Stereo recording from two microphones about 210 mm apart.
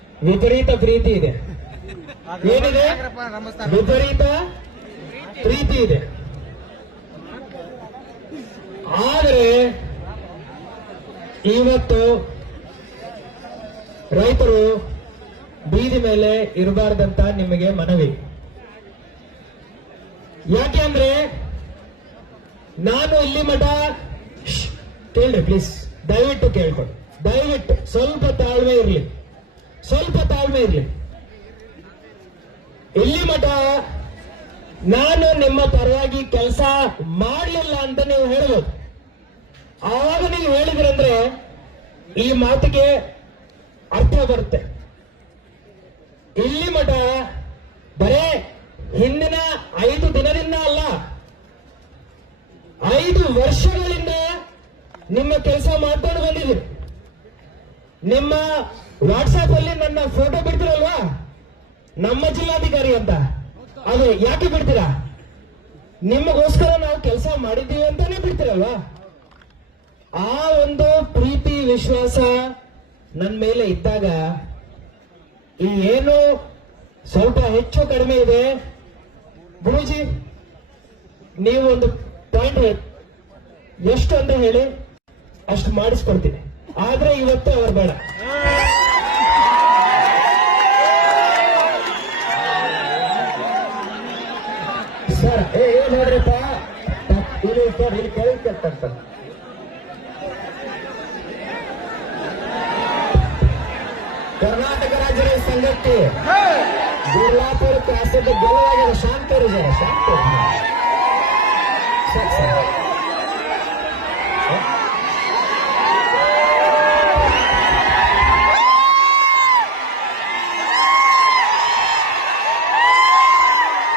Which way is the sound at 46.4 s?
50° right (ahead or behind).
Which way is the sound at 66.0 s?
55° right (ahead or behind).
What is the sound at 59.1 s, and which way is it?
Speech, 55° right (ahead or behind).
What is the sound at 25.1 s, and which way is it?
A man's voice, 50° right (ahead or behind).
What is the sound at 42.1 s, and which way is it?
Speech, 50° right (ahead or behind).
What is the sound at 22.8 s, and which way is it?
A man's voice, 50° right (ahead or behind).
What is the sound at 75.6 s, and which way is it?
Speech, 50° right (ahead or behind).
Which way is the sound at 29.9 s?
50° right (ahead or behind).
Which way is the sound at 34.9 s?
50° right (ahead or behind).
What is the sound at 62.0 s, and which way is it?
Speech, 55° right (ahead or behind).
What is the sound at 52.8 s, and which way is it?
Speech, 50° right (ahead or behind).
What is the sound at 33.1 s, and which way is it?
A man's voice, 50° right (ahead or behind).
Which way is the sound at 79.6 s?
50° right (ahead or behind).